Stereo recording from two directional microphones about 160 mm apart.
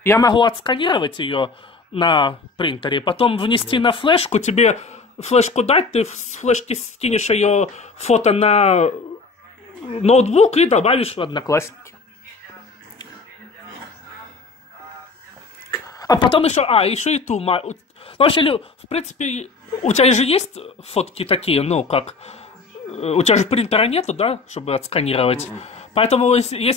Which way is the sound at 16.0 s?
25° left (ahead or behind).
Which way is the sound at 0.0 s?
20° left (ahead or behind).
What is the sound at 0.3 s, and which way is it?
Speech, 30° left (ahead or behind).